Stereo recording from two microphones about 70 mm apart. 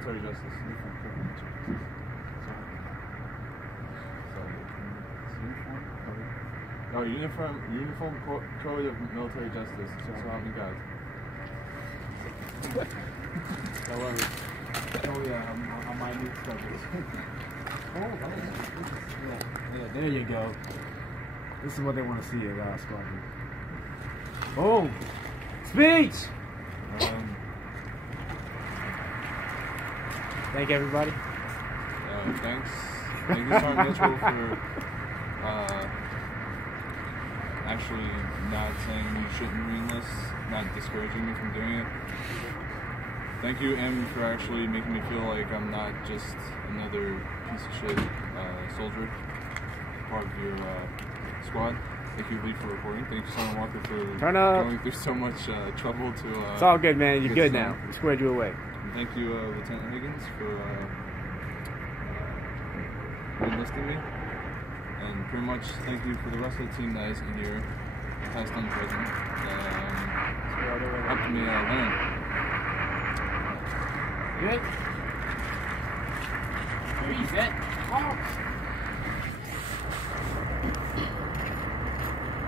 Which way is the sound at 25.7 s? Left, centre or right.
Left.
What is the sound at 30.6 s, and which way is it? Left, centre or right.
Speech, left.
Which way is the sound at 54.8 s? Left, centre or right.
Left.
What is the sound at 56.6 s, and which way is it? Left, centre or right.
Speech, left.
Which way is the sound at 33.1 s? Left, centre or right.
Left.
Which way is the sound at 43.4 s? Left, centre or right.
Left.